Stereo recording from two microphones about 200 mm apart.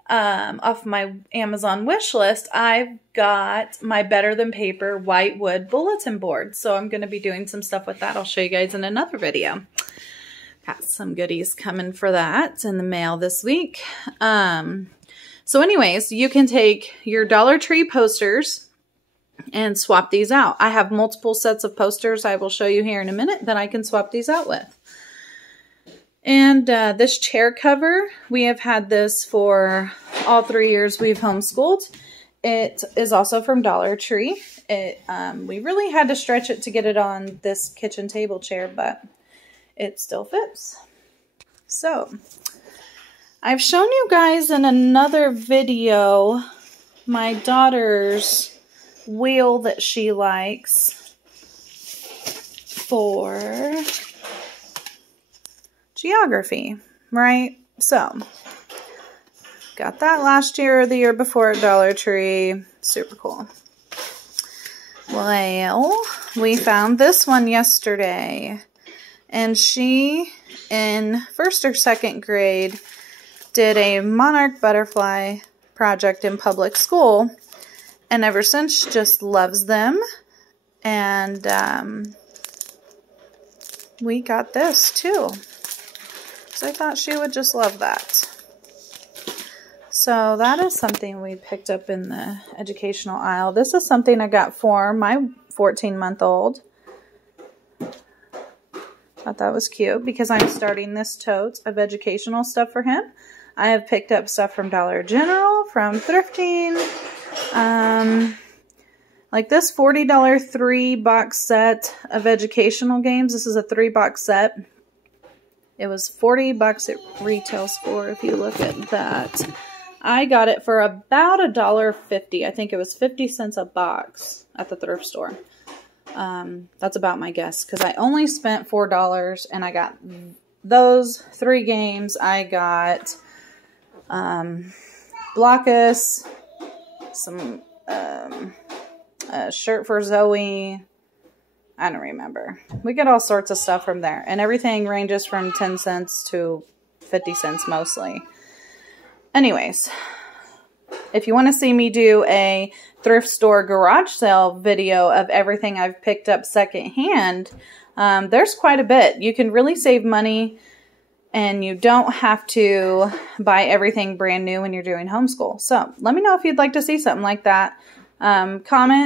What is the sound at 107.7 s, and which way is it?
Female singing, 45° right (ahead or behind).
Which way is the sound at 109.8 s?
15° right (ahead or behind).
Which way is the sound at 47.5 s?
10° left (ahead or behind).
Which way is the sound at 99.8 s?
10° right (ahead or behind).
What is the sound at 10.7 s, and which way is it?
A woman's voice, 5° right (ahead or behind).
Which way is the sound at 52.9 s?
15° left (ahead or behind).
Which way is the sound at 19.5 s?
Centre (ahead or behind).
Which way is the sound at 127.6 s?
15° right (ahead or behind).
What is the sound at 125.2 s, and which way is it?
Speech, 10° right (ahead or behind).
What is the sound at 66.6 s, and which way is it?
Speech, centre (ahead or behind).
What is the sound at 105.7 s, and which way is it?
Speech, 10° right (ahead or behind).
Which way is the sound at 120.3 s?
5° right (ahead or behind).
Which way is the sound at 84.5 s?
Centre (ahead or behind).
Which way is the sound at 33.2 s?
20° left (ahead or behind).